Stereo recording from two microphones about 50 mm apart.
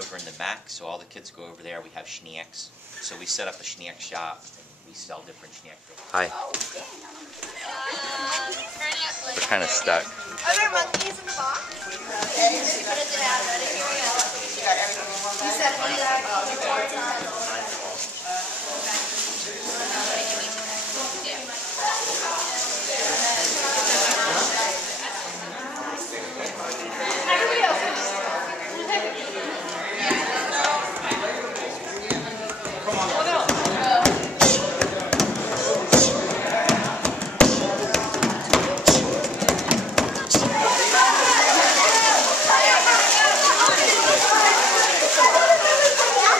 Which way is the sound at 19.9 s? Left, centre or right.
Centre.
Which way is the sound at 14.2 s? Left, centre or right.
Centre.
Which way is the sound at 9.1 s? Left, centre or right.
Centre.